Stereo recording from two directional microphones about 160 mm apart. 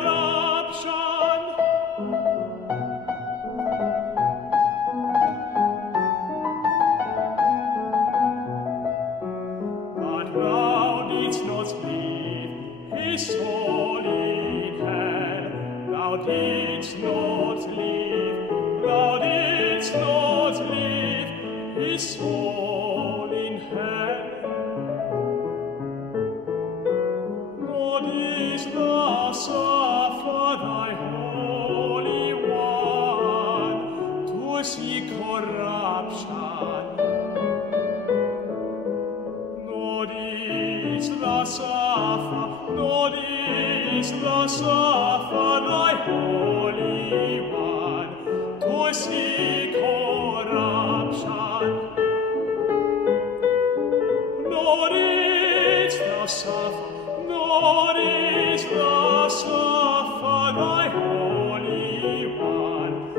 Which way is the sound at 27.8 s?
30° right (ahead or behind).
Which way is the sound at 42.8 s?
30° right (ahead or behind).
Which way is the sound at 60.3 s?
30° right (ahead or behind).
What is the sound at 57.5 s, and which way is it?
Music, 30° right (ahead or behind).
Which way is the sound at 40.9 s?
30° right (ahead or behind).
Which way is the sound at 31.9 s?
30° right (ahead or behind).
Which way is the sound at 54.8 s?
30° right (ahead or behind).